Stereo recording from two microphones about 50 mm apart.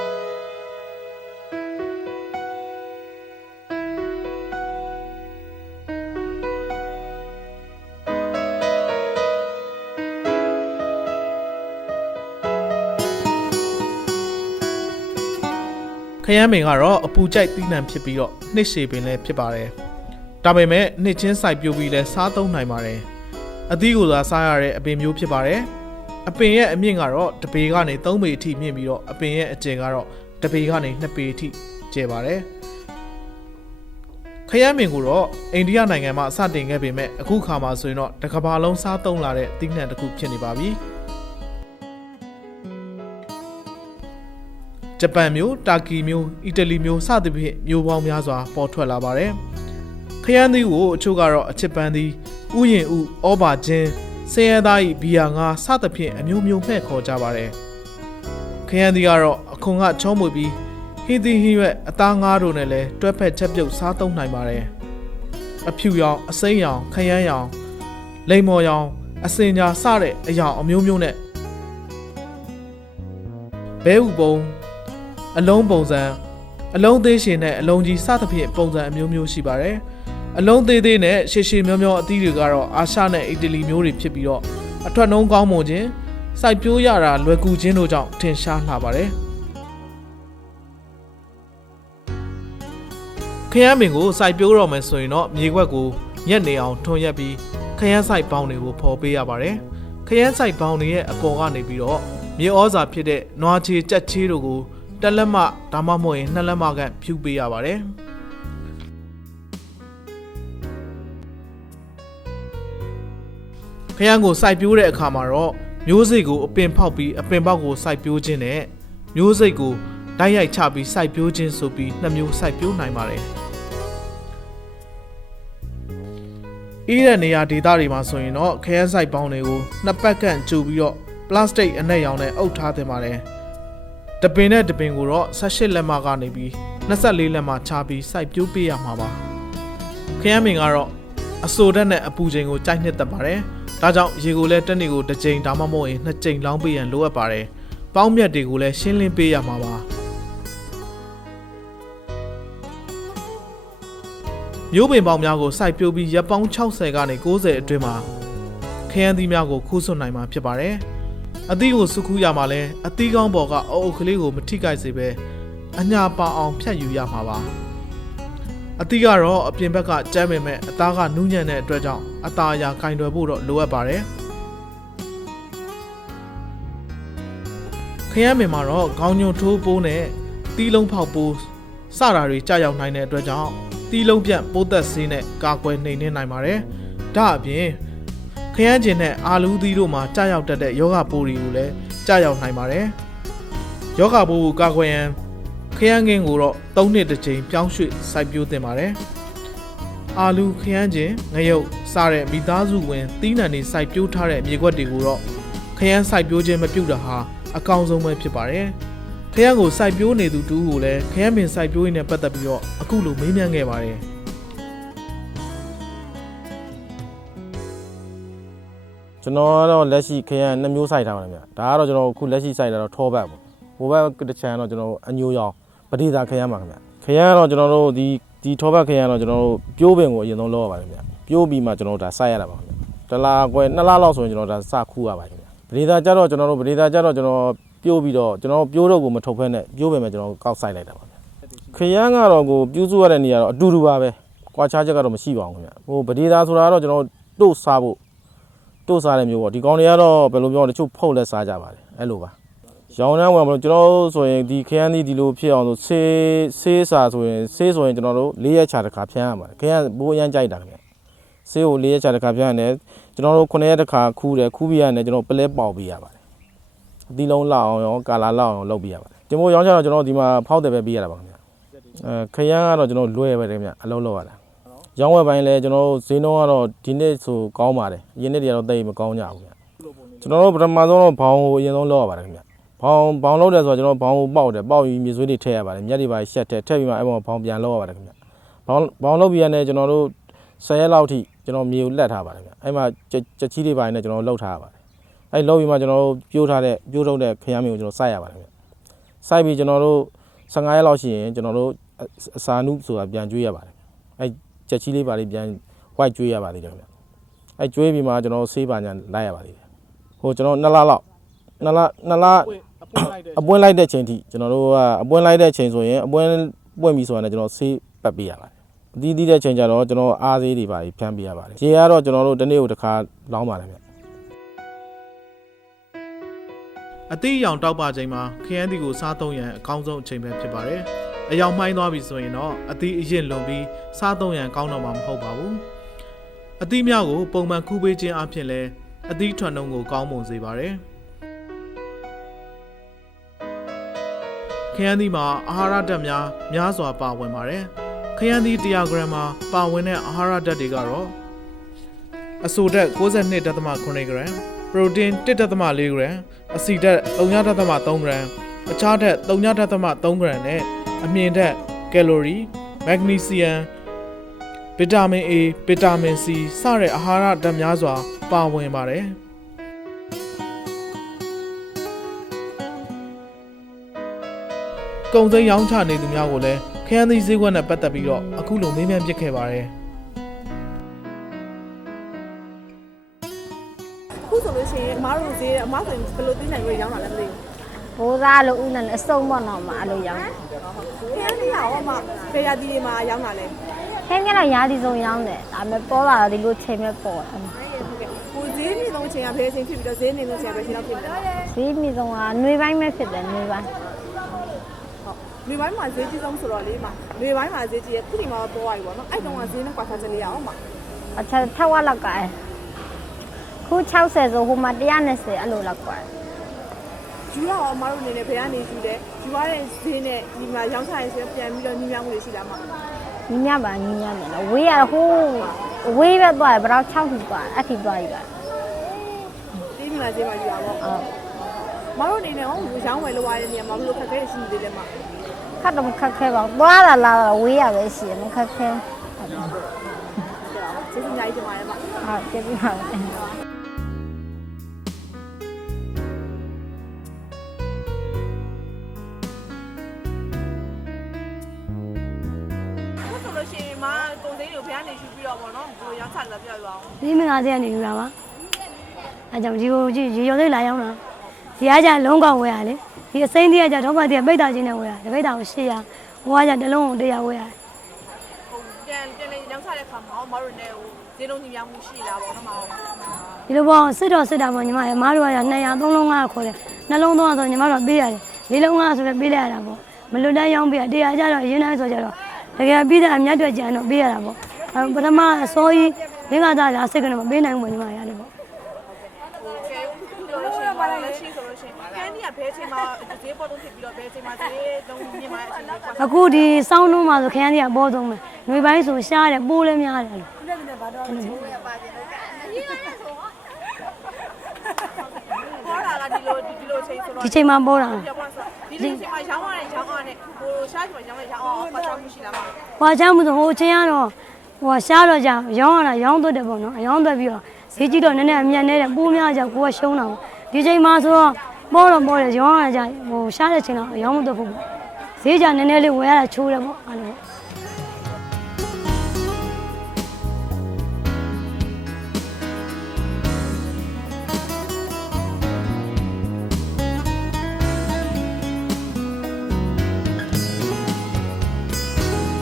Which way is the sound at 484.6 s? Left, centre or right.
Centre.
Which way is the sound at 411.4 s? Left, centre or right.
Left.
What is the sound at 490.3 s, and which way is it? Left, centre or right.
Chatter, left.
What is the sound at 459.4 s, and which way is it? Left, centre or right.
Speech, centre.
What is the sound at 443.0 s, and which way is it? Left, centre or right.
Music, left.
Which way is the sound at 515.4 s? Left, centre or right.
Centre.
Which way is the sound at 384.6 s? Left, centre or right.
Left.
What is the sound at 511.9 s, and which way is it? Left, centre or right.
A woman's voice, centre.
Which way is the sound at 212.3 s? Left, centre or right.
Centre.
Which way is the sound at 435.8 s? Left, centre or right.
Centre.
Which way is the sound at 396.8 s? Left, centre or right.
Centre.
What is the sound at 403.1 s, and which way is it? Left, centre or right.
Speech, left.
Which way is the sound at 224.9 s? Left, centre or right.
Right.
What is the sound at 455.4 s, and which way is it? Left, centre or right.
Speech, right.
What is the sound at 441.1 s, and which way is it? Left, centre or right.
Speech, left.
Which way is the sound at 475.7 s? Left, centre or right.
Right.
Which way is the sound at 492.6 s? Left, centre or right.
Left.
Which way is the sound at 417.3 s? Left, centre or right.
Left.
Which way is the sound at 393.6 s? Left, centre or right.
Left.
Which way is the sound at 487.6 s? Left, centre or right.
Right.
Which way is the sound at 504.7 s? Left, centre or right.
Left.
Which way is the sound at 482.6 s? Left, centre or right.
Centre.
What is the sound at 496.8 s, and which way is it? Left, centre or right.
A woman's voice, centre.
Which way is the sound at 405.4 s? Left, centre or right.
Left.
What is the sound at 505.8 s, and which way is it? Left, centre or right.
Chatter, centre.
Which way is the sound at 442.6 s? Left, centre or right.
Left.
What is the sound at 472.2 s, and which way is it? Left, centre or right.
Clip-clop, right.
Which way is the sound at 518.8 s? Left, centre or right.
Centre.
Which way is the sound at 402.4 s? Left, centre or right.
Centre.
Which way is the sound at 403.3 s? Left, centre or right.
Centre.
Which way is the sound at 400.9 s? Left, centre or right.
Centre.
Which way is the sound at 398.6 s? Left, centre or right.
Left.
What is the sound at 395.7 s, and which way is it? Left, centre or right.
Speech, centre.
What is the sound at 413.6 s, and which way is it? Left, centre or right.
Speech, left.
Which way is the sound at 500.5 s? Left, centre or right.
Left.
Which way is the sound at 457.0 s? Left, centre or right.
Centre.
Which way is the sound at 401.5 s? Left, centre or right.
Left.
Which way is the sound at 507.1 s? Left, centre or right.
Centre.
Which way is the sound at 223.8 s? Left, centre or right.
Right.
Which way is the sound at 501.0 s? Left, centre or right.
Left.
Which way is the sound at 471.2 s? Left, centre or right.
Centre.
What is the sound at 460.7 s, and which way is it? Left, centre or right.
Speech, centre.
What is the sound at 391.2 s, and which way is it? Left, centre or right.
A woman's voice, left.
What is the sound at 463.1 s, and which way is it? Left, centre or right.
Speech, centre.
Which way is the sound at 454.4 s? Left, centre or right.
Centre.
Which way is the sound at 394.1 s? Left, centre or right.
Left.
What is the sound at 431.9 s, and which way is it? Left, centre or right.
Speech, left.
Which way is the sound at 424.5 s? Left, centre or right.
Left.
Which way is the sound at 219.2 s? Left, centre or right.
Right.